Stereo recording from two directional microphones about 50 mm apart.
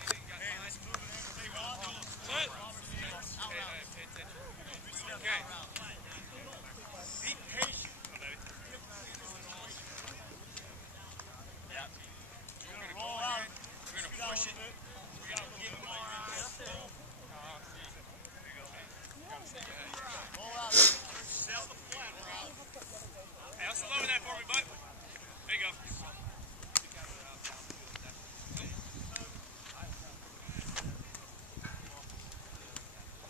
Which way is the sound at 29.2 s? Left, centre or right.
Right.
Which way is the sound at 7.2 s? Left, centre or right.
Right.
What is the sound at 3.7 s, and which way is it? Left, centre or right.
Vehicle, right.